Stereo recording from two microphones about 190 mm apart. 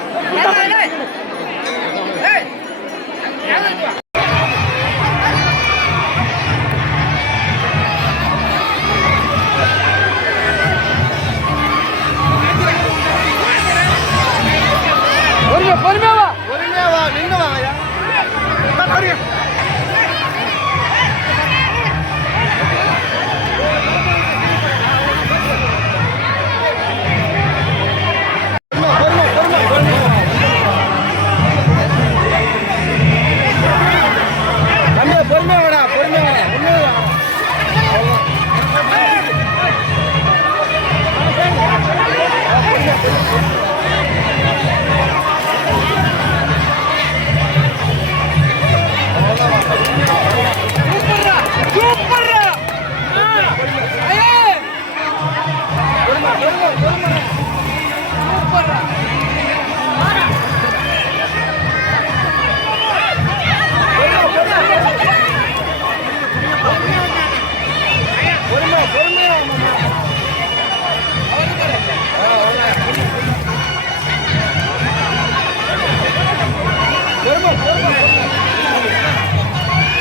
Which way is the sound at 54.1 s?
45° right (ahead or behind).